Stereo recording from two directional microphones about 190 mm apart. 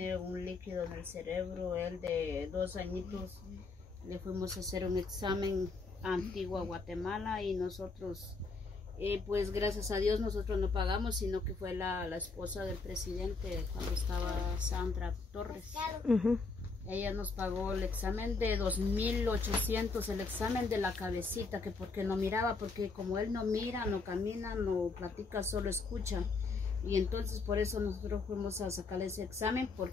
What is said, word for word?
un líquido en el cerebro. Él de dos añitos le fuimos a hacer un examen a Antigua Guatemala y nosotros, eh, pues gracias a Dios nosotros no pagamos, sino que fue la, la esposa del presidente cuando estaba Sandra Torres. Uh-huh. Ella nos pagó el examen de dos mil ochocientos, el examen de la cabecita, que porque no miraba, porque como él no mira, no camina, no platica, solo escucha. Y entonces por eso nosotros fuimos a sacarle ese examen, porque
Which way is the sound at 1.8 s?
10° right (ahead or behind).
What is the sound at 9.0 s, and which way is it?
Speech, 15° right (ahead or behind).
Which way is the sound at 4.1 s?
15° right (ahead or behind).